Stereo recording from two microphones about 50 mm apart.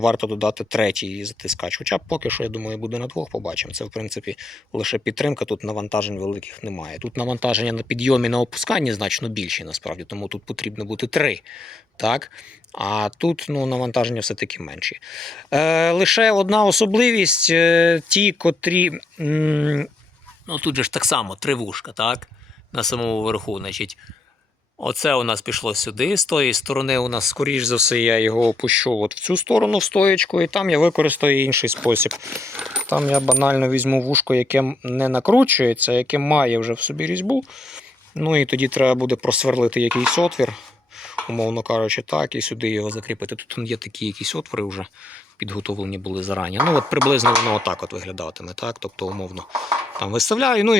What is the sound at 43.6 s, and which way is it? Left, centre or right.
Speech, centre.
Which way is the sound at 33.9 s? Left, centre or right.
Right.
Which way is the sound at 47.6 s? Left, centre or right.
Centre.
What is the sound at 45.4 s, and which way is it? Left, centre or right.
Speech, right.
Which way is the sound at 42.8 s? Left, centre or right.
Right.